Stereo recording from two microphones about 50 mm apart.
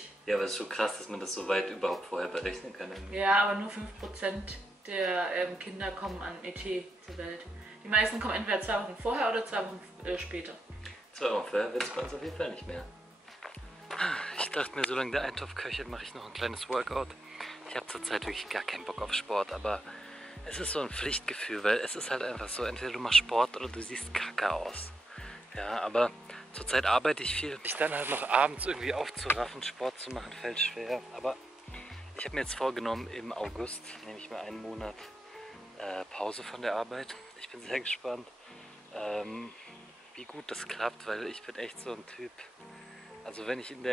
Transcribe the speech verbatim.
Ja, aber es ist schon krass, dass man das so weit überhaupt vorher berechnen kann. Ja, aber nur fünf Prozent der ähm, Kinder kommen an E T zur Welt. Die meisten kommen entweder zwei Wochen vorher oder zwei Wochen äh, später. Zwei Wochen vorher wird es bei uns auf jeden Fall nicht mehr. Ich dachte mir, solange der Eintopf köchelt, mache ich noch ein kleines Workout. Ich habe zurzeit wirklich gar keinen Bock auf Sport, aber es ist so ein Pflichtgefühl, weil es ist halt einfach so, entweder du machst Sport oder du siehst kacke aus. Ja, aber zurzeit arbeite ich viel. Sich dann halt noch abends irgendwie aufzuraffen, Sport zu machen, fällt schwer. Aber ich habe mir jetzt vorgenommen, im August nehme ich mir einen Monat äh, Pause von der Arbeit. Ich bin sehr gespannt, ähm, wie gut das klappt, weil ich bin echt so ein Typ. Also wenn ich in der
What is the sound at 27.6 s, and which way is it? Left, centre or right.
Speech, right.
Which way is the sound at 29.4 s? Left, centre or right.
Centre.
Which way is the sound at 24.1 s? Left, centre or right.
Centre.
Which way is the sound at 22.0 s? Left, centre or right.
Centre.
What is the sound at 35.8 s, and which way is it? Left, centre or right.
Speech, centre.